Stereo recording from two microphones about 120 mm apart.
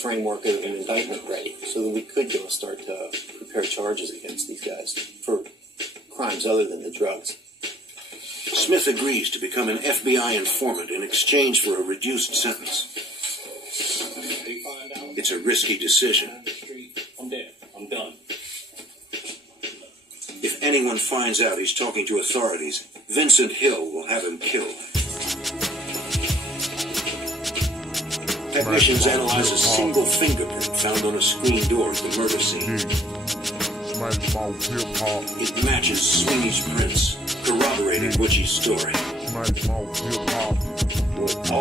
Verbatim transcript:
framework of an indictment ready so that we could go start to prepare charges against these guys for crimes other than the drugs. Smith agrees to become an F B I informant in exchange for a reduced sentence. It's a risky decision. I'm dead. I'm done. If anyone finds out he's talking to authorities, Vincent Hill will have him killed. Technicians analyze a single fingerprint found on a screen door at the murder scene. It matches Sweeney's prints, corroborating Butchie's story.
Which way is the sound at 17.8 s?
40° right (ahead or behind).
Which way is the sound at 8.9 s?
40° right (ahead or behind).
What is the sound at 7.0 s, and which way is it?
Speech, 45° right (ahead or behind).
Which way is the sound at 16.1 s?
50° right (ahead or behind).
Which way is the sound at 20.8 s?
55° right (ahead or behind).